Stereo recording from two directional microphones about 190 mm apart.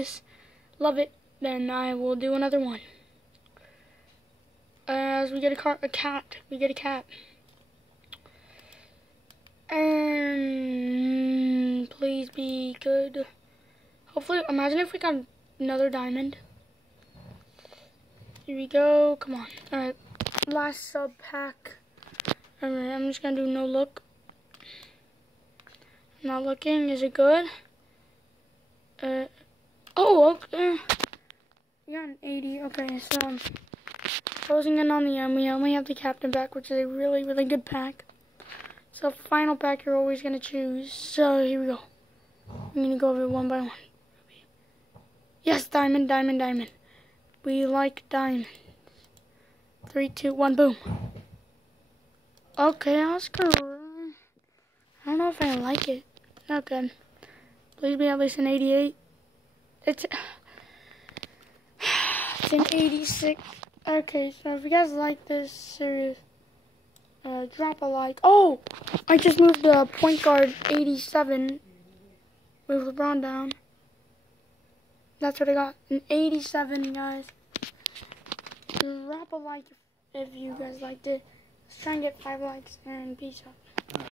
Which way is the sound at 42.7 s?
5° left (ahead or behind).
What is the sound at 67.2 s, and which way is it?
Speech, 20° left (ahead or behind).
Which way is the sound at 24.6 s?
Centre (ahead or behind).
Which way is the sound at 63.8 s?
20° left (ahead or behind).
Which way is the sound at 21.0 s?
10° left (ahead or behind).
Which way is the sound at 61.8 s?
Centre (ahead or behind).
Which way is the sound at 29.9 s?
Centre (ahead or behind).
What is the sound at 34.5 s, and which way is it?
Speech, 5° left (ahead or behind).